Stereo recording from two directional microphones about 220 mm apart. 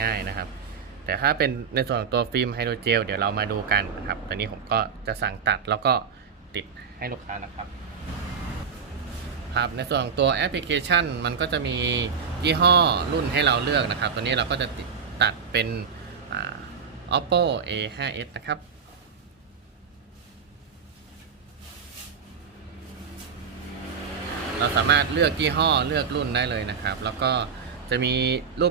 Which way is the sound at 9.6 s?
50° right (ahead or behind).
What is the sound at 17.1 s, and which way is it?
Speech, 50° right (ahead or behind).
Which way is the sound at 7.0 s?
40° right (ahead or behind).